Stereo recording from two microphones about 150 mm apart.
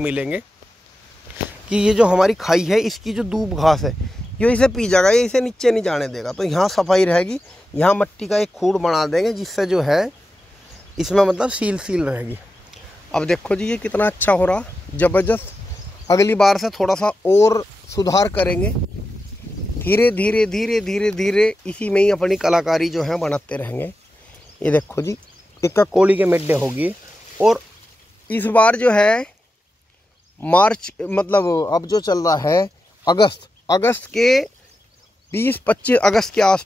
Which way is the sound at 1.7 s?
5° right (ahead or behind).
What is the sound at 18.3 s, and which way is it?
Speech, 10° left (ahead or behind).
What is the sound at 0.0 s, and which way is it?
Speech, 10° right (ahead or behind).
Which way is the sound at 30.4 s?
10° left (ahead or behind).